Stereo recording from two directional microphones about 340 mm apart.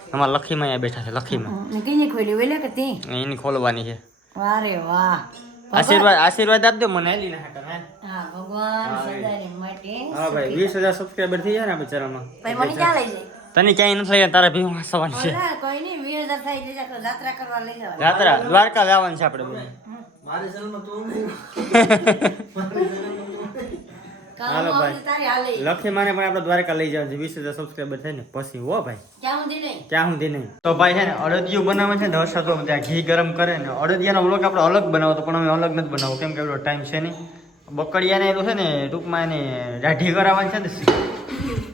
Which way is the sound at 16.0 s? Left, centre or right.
Centre.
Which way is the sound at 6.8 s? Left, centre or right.
Centre.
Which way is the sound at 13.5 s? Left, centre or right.
Right.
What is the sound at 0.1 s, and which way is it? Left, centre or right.
Speech, centre.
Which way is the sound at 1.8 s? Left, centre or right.
Centre.